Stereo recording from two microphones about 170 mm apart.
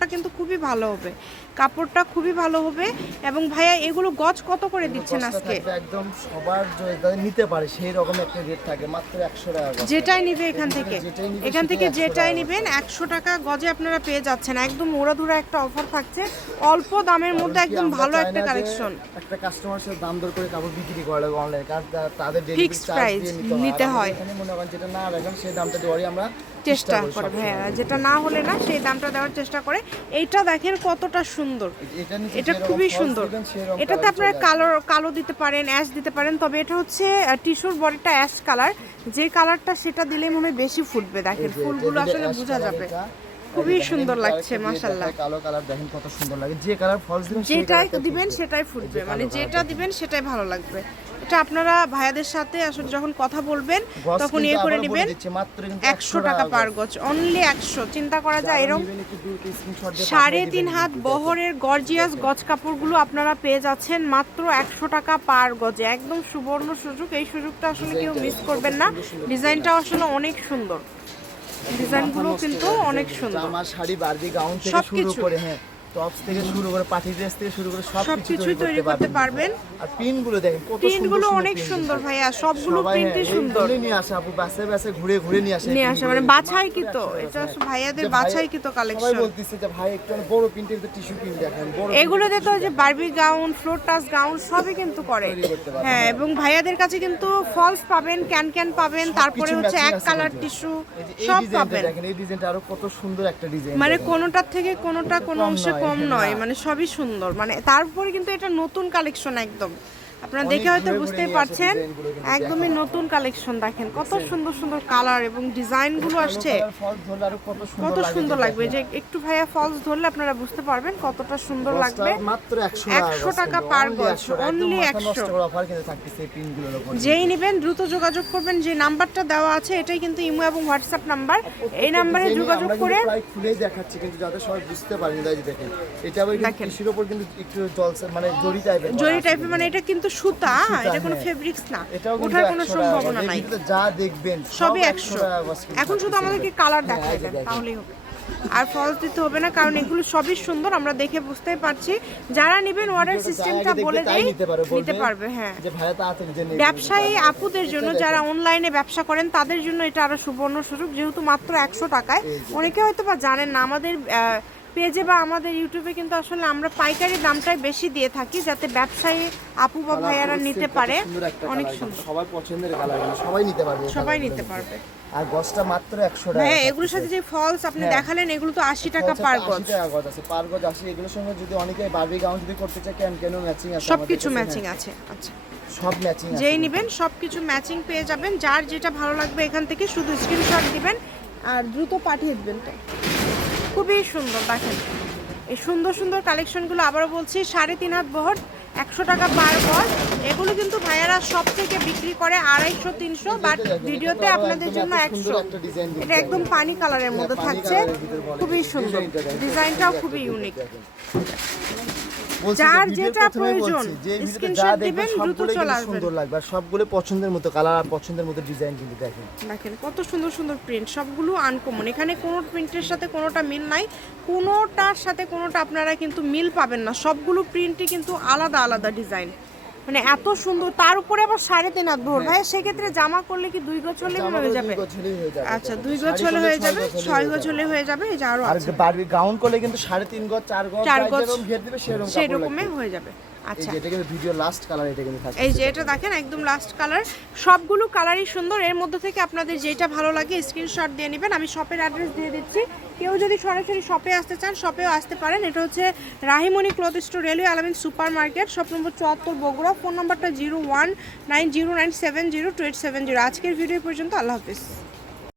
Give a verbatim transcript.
কিন্তু খুবই ভালো হবে, কাপড়টা খুবই ভালো হবে। এবং ভাইয়া এগুলো গজ কত করে দিচ্ছেন আজকে? একদম সবার যেটা নিতে পারে সেই রকম একটা রেট থাকে, মাত্র একশো টাকা। যেটাই নিবে এখান থেকে এখান থেকে যেটাই নেবেন একশো টাকা গজে আপনারা পেয়ে যাচ্ছেন। একদম উড়াধুরা একটা অফার থাকছে, অল্প দামের মধ্যে একদম ভালো একটা কালেকশন। একটা কাস্টমারের সাথে দাম দর করে কাপড় বিক্রি করা লাগে অনলাইন, কারণ তাদের ডেলিভারি চার্জ নিতে হয়। এখানে মনে করেন যেটা না রাখেন সেই দামটা দেওয়ারই আমরা চেষ্টা করে ভাইয়া, যেটা না হলে না সেই দামটা দেওয়ার চেষ্টা করে। এইটা দেখেন কতটা সুন্দর, এটা খুবই সুন্দর। এটাতে আপনারা কালো কালো দিতে পারেন, অ্যাশ দিতে পারেন, তবে এটা হচ্ছে টিস্যুর বডিটা অ্যাশ কালার, যে কালারটা সেটা দিলে মনে হয় বেশি ফুটবে। দেখেন ফুলগুলো আসলে বোঝা যাবে, খুবই সুন্দর লাগছে মাশাআল্লাহ। কালো কালার দেখেন কত সুন্দর লাগে, যে কালার ফলস দিবেন যেটাই দিবেন সেটাই ফুটবে, মানে যেটা দিবেন সেটাই ভালো লাগবে। এটা আপনারা ভাইয়াদের সাথে আসলে যখন কথা বলবেন তখন ইয়ে করে নেবেন, একশো টাকা পার গজ, অনলি একশো। চিন্তা করা যায় এরকম সাড়ে তিন হাত বহরের গর্জিয়াস গজ কাপড়গুলো আপনারা পেয়ে যাচ্ছেন মাত্র একশো টাকা পার গজে। একদম সুবর্ণ সুযোগ, এই সুযোগটা আসলে কেউ মিস করবেন না। ডিজাইনটাও আসলে অনেক সুন্দর, ডিজাইনগুলো কিন্তু অনেক সুন্দর। আমার শাড়ি বারবি গাউন থেকে শুরু করে হ্যাঁ টপস থেকে শুরু করে পার্টি ড্রেস থেকে শুরু করে সব কিছু তৈরি করতে পারবেন। আর পিনগুলো দেখেন কত সুন্দর, পিনগুলো অনেক সুন্দর ভাইয়া, সবগুলো প্রিন্টই সুন্দর। নিয়ে আসে আপু, বাসে বাসে ঘুরে ঘুরে নিয়ে আসে নিয়ে আসে মানে বাছাই কি তো, এটা ভাইয়াদের বাছাই কি তো কালেকশন। সবাই বলতিছে যে ভাই একটু বড় প্রিন্টের তো টিস্যু প্রিন্ট দেখেন, বড় এগুলোতে তো যে Barbie gown, floor touch gown সবই কিন্তু করে হ্যাঁ। এবং ভাইয়াদের কাছে কিন্তু ফলস পাবেন, ক্যান ক্যান পাবেন, তারপরে হচ্ছে এক কালার টিস্যু সব পাবেন। দেখেন এই ডিজাইনটা আরো কত সুন্দর একটা ডিজাইন, মানে কোনোটার থেকে কোনোটা কোনো অংশে কম নয়, মানে সবই সুন্দর। মানে তারপরে কিন্তু এটা নতুন কালেকশন, একদম আপনারা দেখে হয়তো বুঝতেই পারছেন একদমই নতুন কালেকশন। দেখেন কত সুন্দর সুন্দর কালার এবং ডিজাইনগুলো আসছে, কত সুন্দর লাগবে। যে একটু ভাইয়া ফলস ধরলে আপনারা বুঝতে পারবেন কতটা সুন্দর লাগবে। মাত্র একশো টাকা পার গজ, অনলি একশো। যেই নেবেন দ্রুত যোগাযোগ করবেন, যে নাম্বারটা দেওয়া আছে এটাই কিন্তু ইমো এবং হোয়াটসঅ্যাপ নাম্বার, এই নাম্বারে যোগাযোগ করে খুলেই দেখাচ্ছি কিন্তু যাতে সবাই বুঝতে পারেন। দেখেন এটা আবার টিস্যুর উপর কিন্তু একটু জলসে মানে জরি টাইপের, জরি টাইপের, মানে এটা কিন্তু সুতা, এটা কোনো ফেব্রিক্স না, ওঠার কোনো সম্ভাবনা নাই। যা দেখবেন সবই একশো। এখন শুধু আমাদেরকে কালার দেখাই দেন তাহলেই হবে, আর ফলস দিতে হবে না, কারণ এগুলো সবই সুন্দর, আমরা দেখে বুঝতেই পারছি। যারা নেবেন অর্ডার সিস্টেমটা বলে দেই, নিতে পারবে হ্যাঁ। ব্যবসায়ী আপুদের জন্য, যারা অনলাইনে ব্যবসা করেন তাদের জন্য এটা আরো সুবর্ণ সুযোগ, যেহেতু মাত্র একশো টাকায়। অনেকে হয়তো বা জানেন না, আমাদের পেজে বা আমাদের ইউটিউবে কিন্তু আসলে আমরা পাইকারি দামটাই বেশি দিয়ে থাকি, যাতে ব্যবসায়ী আপু বা ভাইয়ারা নিতে পারে। অনেক সুন্দর, সবাই পছন্দের কালার, সবাই নিতে পারবে, সবাই নিতে পারবে। আর গজটা মাত্র একশো টাকা। হ্যাঁ, এগুলোর সাথে যে ফলস আপনি দেখালেন এগুলো তো আশি টাকা পার গজ। আশি টাকা গজ আছে, পার গজ আশি। এগুলোর সঙ্গে যদি অনেকে বারবি গাউন যদি করতে চায়, ক্যান ক্যানও ম্যাচিং আছে, সবকিছু ম্যাচিং আছে। আচ্ছা, সব ম্যাচিং আছে, যেই নেবেন সবকিছু ম্যাচিং পেয়ে যাবেন। যার যেটা ভালো লাগবে এখান থেকে শুধু স্ক্রিনশট দিবেন আর দ্রুত পাঠিয়ে দিবেন। তো খুবই সুন্দর, দেখেন এই সুন্দর সুন্দর কালেকশনগুলো। আবারও বলছি সাড়ে তিন হাত বহর, একশো টাকা পার গজ। এগুলো কিন্তু ভাইয়ারা সব থেকে বিক্রি করে আড়াইশো তিনশো, বাট ভিডিওতে আপনাদের জন্য একশো। এটা একদম পানি কালারের মধ্যে থাকছে, খুবই সুন্দর, ডিজাইনটাও খুবই ইউনিক। যার যেটা প্রয়োজন স্ক্রিনশট দিবেন, দ্রুত চলে আসবেন। সুন্দর লাগবে, আর সবগুলো পছন্দের মতো কালার আর পছন্দের মতো ডিজাইন কিন্তু দেখেন। দেখেন কত সুন্দর সুন্দর প্রিন্ট, সবগুলো আনকমন। এখানে কোনো প্রিন্টের সাথে কোনোটা মিল নাই, কোনোটার সাথে কোনোটা আপনারা কিন্তু মিল পাবেন না। সবগুলো প্রিন্টই কিন্তু আলাদা আলাদা ডিজাইন, মানে এত সুন্দর। তার উপরে আবার সাড়ে তিন হাত বহর। ভাই সেক্ষেত্রে জামা করলে কি দুই গজ হলে হয়ে যাবে? আচ্ছা, দুই গজ হলে হয়ে যাবে, ছয় গজ হলে হয়ে যাবে। এই যে আরো আর বারবি গাউন করলে কিন্তু সাড়ে তিন গজ, চার গজ, চার গজ ঘের দিবে, সেরকম সেরকমই হয়ে যাবে। আচ্ছা, এটা কিন্তু ভিডিও লাস্ট কালার, এটা কিন্তু থাকে। এই যে এটা দেখেন একদম লাস্ট কালার, সবগুলো কালারই সুন্দর। এর মধ্যে থেকে আপনাদের যেটা ভালো লাগে স্ক্রিনশট দিয়ে নেবেন। আমি শপের অ্যাড্রেস দিয়ে দিচ্ছি, কেউ যদি সরাসরি শপে আসতে চান শপেও আসতে পারেন। এটা হচ্ছে রাহিমণি ক্লথ স্টোর, রেলওয়ে আলামিন সুপার মার্কেট, শপ নম্বর চুয়াত্তর, বগুড়া। ফোন নাম্বারটা zero one nine zero nine seven zero two eight seven zero. আজকের ভিডিও পর্যন্ত, আল্লাহ হাফিজ।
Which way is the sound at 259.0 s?
20° left (ahead or behind).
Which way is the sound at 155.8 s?
35° left (ahead or behind).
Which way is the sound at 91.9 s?
10° left (ahead or behind).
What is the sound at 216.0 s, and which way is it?
Speech, 15° left (ahead or behind).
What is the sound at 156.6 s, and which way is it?
Speech, 5° left (ahead or behind).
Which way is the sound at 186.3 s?
5° left (ahead or behind).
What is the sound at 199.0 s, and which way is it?
Boat, 10° left (ahead or behind).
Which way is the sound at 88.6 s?
Centre (ahead or behind).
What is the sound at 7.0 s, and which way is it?
Speech, centre (ahead or behind).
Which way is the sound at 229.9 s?
10° left (ahead or behind).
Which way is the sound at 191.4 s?
25° left (ahead or behind).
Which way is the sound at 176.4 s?
5° left (ahead or behind).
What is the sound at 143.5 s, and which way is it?
Speech, 20° left (ahead or behind).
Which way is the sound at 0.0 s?
Centre (ahead or behind).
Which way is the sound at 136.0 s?
5° right (ahead or behind).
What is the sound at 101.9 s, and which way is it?
Speech, 10° left (ahead or behind).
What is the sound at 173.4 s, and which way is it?
Speech, 25° left (ahead or behind).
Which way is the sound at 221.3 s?
Centre (ahead or behind).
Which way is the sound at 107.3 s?
15° left (ahead or behind).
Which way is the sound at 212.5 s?
15° left (ahead or behind).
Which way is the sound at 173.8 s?
5° left (ahead or behind).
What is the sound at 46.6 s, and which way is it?
Speech, 10° left (ahead or behind).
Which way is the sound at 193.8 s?
15° left (ahead or behind).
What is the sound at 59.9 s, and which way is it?
Speech, 5° left (ahead or behind).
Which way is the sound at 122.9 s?
5° left (ahead or behind).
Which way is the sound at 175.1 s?
15° left (ahead or behind).